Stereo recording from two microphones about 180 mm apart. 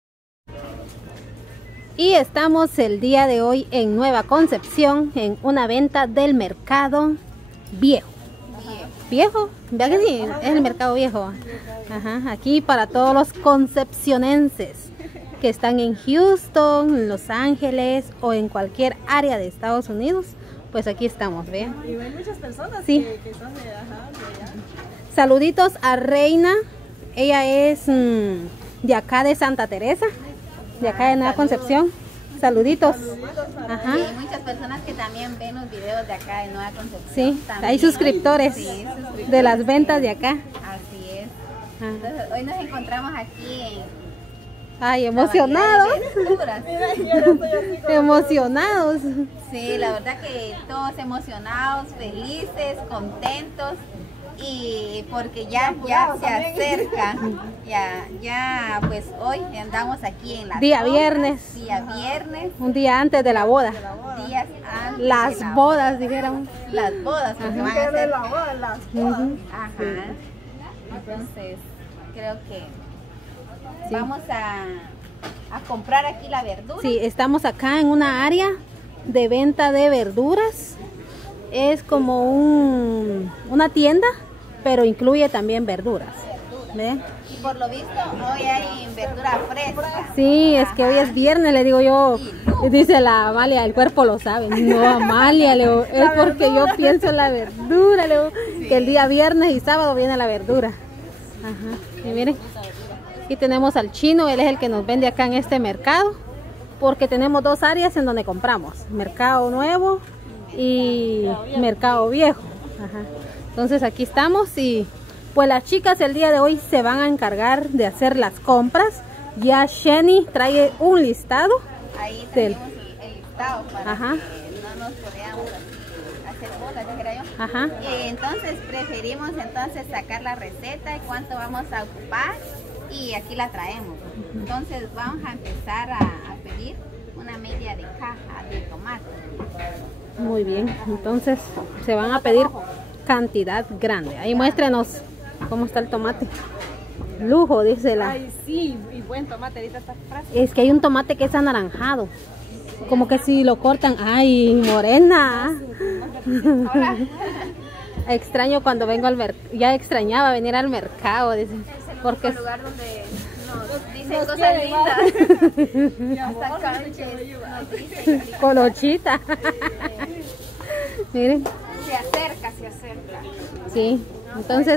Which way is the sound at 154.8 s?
15° left (ahead or behind).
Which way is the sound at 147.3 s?
15° left (ahead or behind).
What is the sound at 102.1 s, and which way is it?
A woman's voice, 5° left (ahead or behind).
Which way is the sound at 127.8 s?
10° right (ahead or behind).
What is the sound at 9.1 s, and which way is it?
A woman's voice, 5° right (ahead or behind).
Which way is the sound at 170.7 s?
10° left (ahead or behind).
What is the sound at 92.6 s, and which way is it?
A woman's voice, 20° left (ahead or behind).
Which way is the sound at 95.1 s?
25° left (ahead or behind).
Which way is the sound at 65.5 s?
Centre (ahead or behind).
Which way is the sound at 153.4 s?
30° left (ahead or behind).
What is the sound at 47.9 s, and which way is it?
Speech, centre (ahead or behind).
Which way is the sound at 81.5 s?
5° left (ahead or behind).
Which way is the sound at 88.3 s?
5° left (ahead or behind).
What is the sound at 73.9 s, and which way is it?
A woman's voice, 5° right (ahead or behind).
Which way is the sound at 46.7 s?
20° left (ahead or behind).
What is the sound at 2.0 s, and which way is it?
A woman's voice, centre (ahead or behind).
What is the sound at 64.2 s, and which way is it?
Speech, 5° right (ahead or behind).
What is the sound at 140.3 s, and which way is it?
A woman's voice, 10° left (ahead or behind).